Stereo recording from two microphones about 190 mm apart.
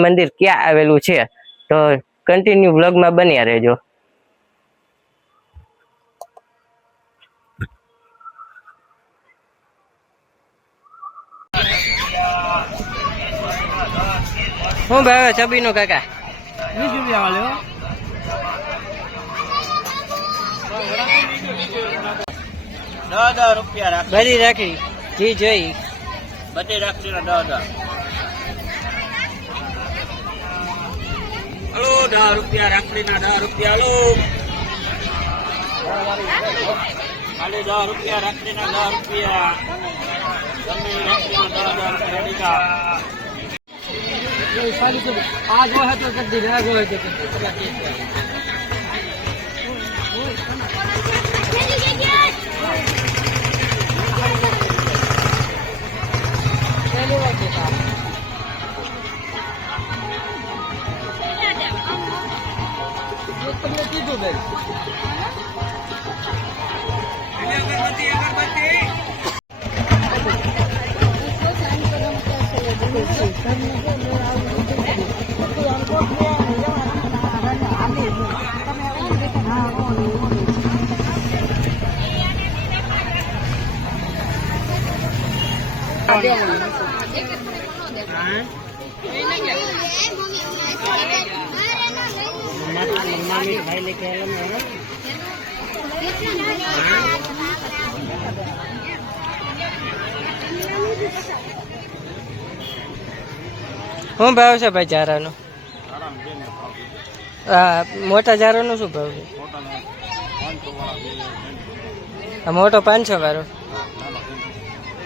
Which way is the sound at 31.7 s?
60° right (ahead or behind).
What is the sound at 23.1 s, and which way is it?
Speech, 5° right (ahead or behind).